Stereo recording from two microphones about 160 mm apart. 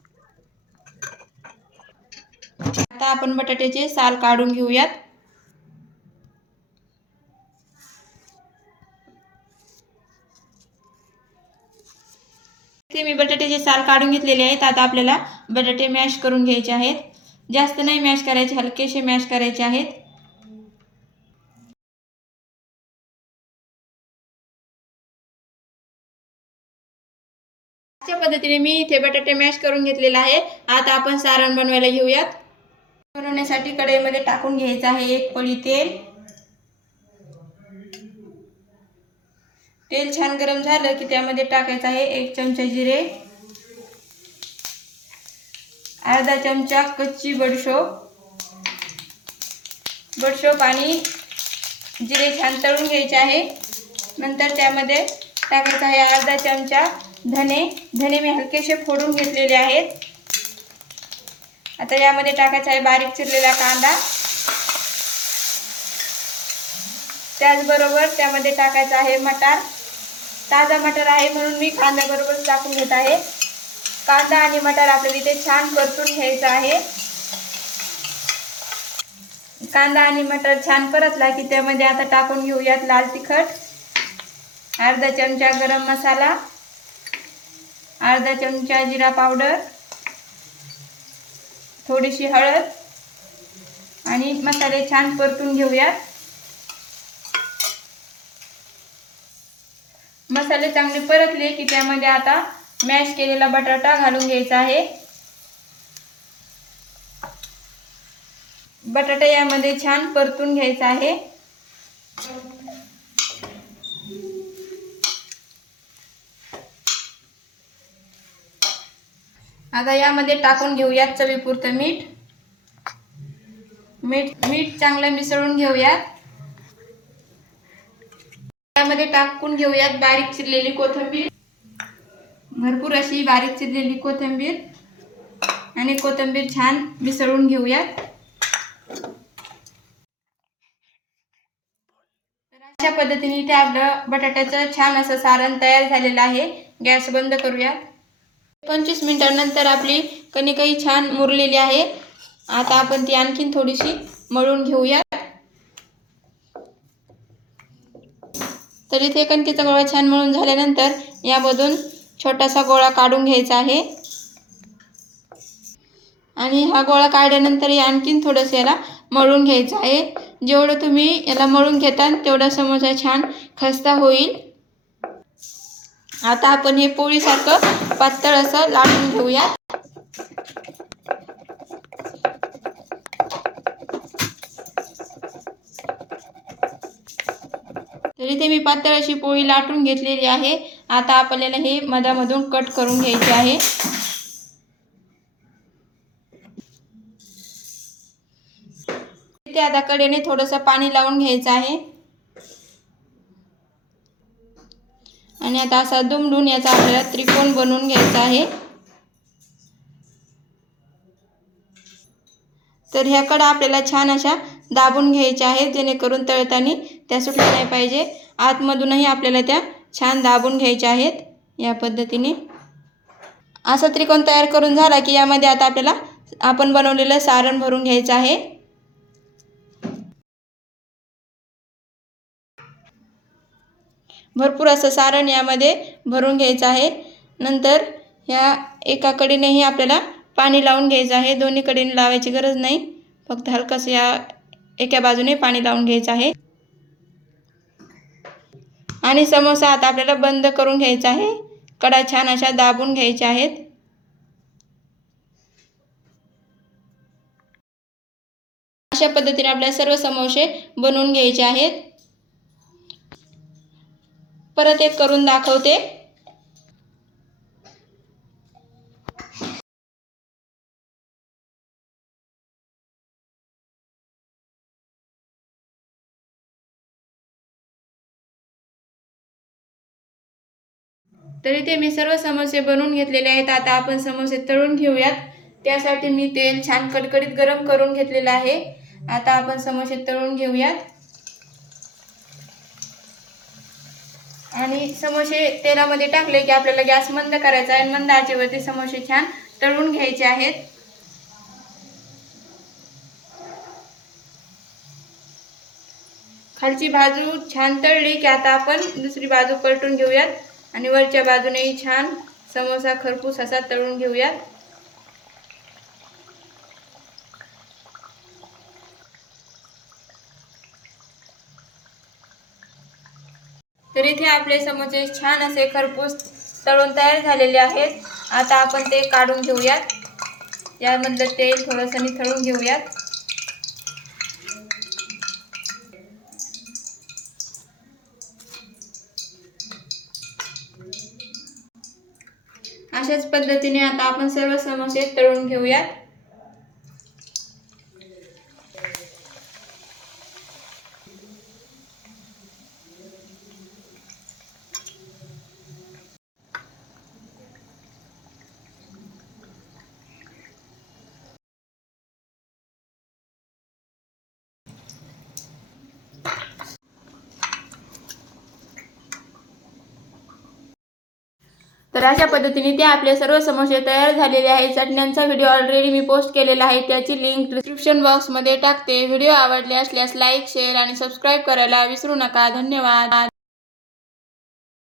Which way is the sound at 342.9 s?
60° left (ahead or behind).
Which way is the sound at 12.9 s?
45° right (ahead or behind).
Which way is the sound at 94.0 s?
60° right (ahead or behind).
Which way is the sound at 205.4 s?
40° right (ahead or behind).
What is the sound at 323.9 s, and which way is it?
A woman's voice, 85° left.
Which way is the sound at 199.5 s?
55° right (ahead or behind).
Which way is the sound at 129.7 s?
90° right.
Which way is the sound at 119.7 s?
65° right (ahead or behind).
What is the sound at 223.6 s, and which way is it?
A woman's voice, 30° right (ahead or behind).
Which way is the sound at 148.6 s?
45° right (ahead or behind).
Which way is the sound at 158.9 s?
35° right (ahead or behind).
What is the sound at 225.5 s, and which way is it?
A woman's voice, 20° right (ahead or behind).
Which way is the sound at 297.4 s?
80° right.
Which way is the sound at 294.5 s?
55° right (ahead or behind).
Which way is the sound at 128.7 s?
90° right.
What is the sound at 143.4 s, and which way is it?
A woman's voice, 55° right (ahead or behind).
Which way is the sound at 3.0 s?
45° right (ahead or behind).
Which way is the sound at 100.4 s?
65° right (ahead or behind).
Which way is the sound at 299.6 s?
90° right.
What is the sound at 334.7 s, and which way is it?
Stir, 45° left (ahead or behind).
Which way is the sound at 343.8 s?
50° left (ahead or behind).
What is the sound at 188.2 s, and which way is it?
A woman's voice, 40° right (ahead or behind).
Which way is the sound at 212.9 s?
35° right (ahead or behind).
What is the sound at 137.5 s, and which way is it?
A woman's voice, 50° right (ahead or behind).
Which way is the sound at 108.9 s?
55° right (ahead or behind).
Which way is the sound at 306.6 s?
75° right (ahead or behind).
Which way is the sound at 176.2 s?
35° right (ahead or behind).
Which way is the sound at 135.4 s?
90° right.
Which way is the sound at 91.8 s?
50° right (ahead or behind).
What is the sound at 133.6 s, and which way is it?
A woman's voice, 65° right (ahead or behind).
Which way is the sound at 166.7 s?
45° right (ahead or behind).